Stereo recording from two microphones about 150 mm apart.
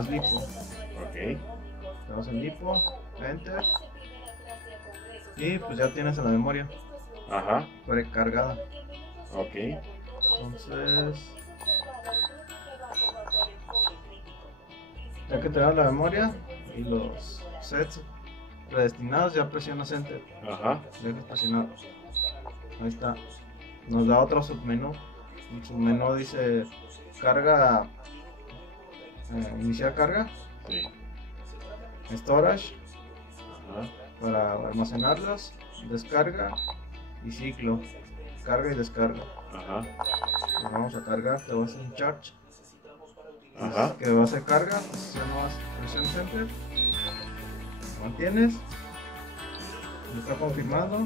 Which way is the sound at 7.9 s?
75° left (ahead or behind).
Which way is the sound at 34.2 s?
75° left (ahead or behind).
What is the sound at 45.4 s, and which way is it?
Speech, 70° left (ahead or behind).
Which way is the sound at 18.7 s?
70° left (ahead or behind).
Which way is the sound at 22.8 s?
80° left.